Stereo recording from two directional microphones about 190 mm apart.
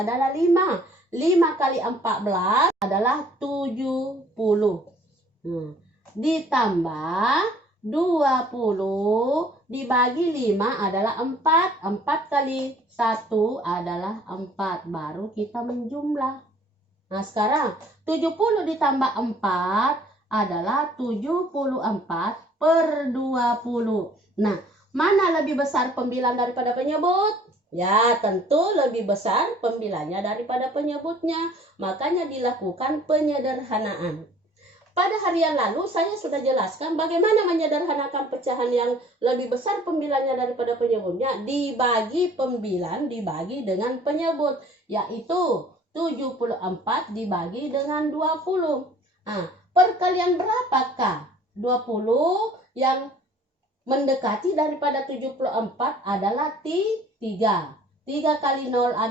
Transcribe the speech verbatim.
adalah lima. lima kali empat belas adalah tujuh puluh. Hmm. Ditambah dua puluh dibagi lima adalah empat. empat kali satu adalah empat. Baru kita menjumlah. Nah sekarang tujuh puluh ditambah empat adalah tujuh puluh empat per dua puluh. Nah mana lebih besar pembilang daripada penyebut? Ya tentu lebih besar pembilangnya daripada penyebutnya. Makanya dilakukan penyederhanaan. Pada hari yang lalu saya sudah jelaskan bagaimana menyederhanakan pecahan yang lebih besar pembilangnya daripada penyebutnya. Dibagi pembilang dibagi dengan penyebut. Yaitu tujuh puluh empat dibagi dengan dua puluh. Nah, perkalian berapakah? dua puluh yang mendekati daripada tujuh puluh empat adalah tiga. tiga kali nol adalah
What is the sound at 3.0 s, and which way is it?
A woman's voice, 5° right (ahead or behind).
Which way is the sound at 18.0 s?
5° right (ahead or behind).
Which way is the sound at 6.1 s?
Centre (ahead or behind).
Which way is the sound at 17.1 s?
25° right (ahead or behind).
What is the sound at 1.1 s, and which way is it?
A woman's voice, 15° right (ahead or behind).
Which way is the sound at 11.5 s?
10° right (ahead or behind).